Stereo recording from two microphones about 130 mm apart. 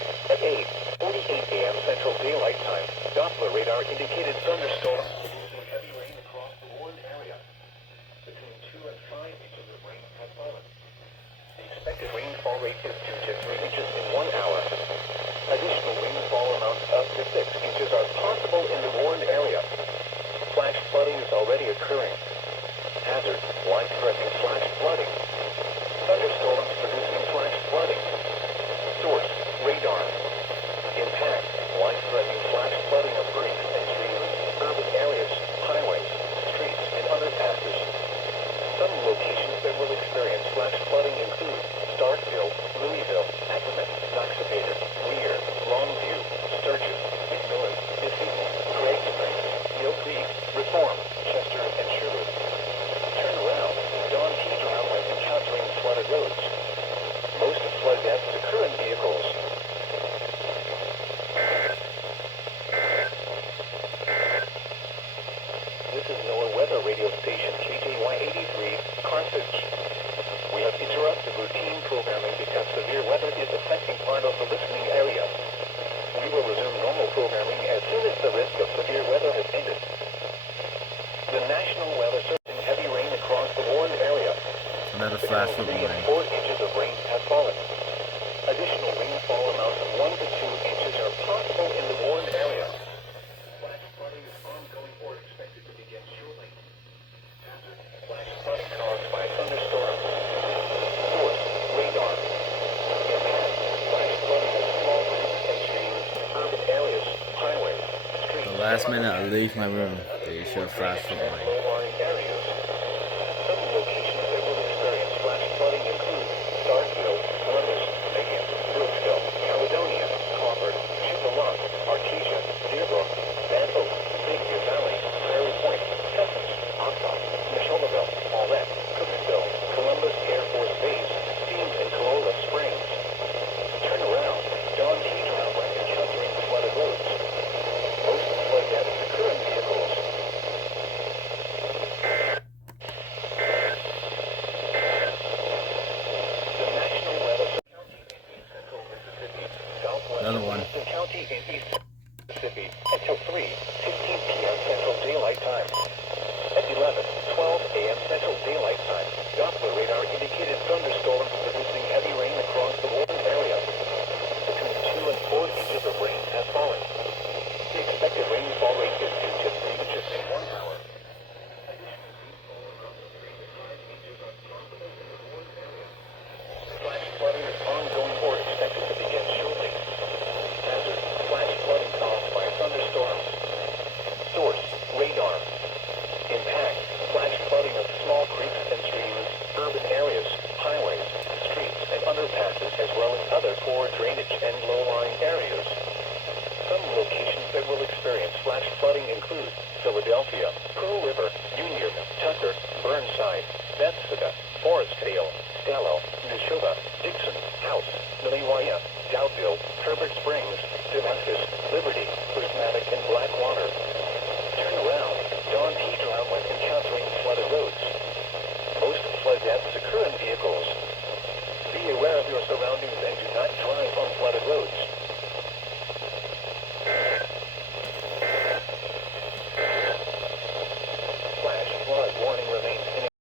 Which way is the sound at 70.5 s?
15° right (ahead or behind).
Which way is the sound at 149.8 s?
25° right (ahead or behind).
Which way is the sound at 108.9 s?
20° right (ahead or behind).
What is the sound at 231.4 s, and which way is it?
Radio, 20° right (ahead or behind).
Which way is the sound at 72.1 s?
20° right (ahead or behind).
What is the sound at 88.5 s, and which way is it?
Radio, 25° right (ahead or behind).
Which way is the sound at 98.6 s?
10° right (ahead or behind).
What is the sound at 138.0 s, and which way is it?
Radio, 25° right (ahead or behind).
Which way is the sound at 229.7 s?
20° right (ahead or behind).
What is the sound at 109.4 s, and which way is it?
A man's voice, 30° right (ahead or behind).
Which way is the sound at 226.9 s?
25° right (ahead or behind).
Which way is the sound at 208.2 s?
20° right (ahead or behind).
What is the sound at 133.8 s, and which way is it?
Radio, 20° right (ahead or behind).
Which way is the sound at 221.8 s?
20° right (ahead or behind).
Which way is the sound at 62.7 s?
35° right (ahead or behind).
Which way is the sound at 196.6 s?
20° right (ahead or behind).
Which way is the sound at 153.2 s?
25° right (ahead or behind).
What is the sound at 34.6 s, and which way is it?
Radio, 20° right (ahead or behind).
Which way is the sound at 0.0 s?
20° right (ahead or behind).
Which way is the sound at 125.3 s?
15° right (ahead or behind).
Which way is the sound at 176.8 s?
5° right (ahead or behind).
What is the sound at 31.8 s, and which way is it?
Radio, 15° right (ahead or behind).